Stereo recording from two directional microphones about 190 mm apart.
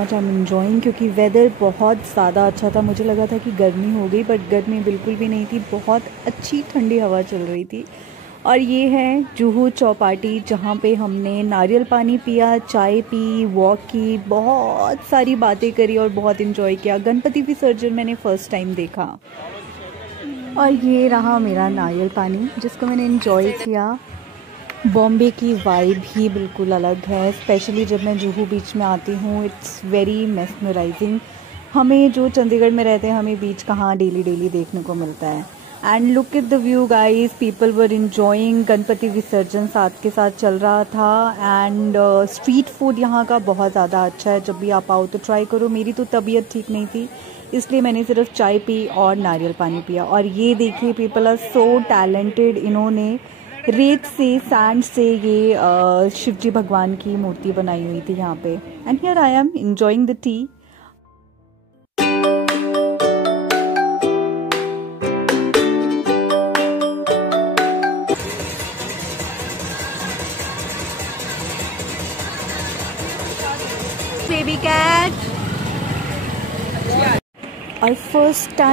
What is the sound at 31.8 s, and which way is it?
Speech, 45° right (ahead or behind).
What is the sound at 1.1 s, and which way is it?
A woman's voice, 45° right (ahead or behind).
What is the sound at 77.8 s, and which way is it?
A woman's voice, 45° right (ahead or behind).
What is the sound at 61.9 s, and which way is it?
Music, centre (ahead or behind).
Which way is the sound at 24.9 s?
50° right (ahead or behind).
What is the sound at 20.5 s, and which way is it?
Speech, 45° right (ahead or behind).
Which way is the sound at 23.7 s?
40° right (ahead or behind).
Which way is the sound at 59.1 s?
45° right (ahead or behind).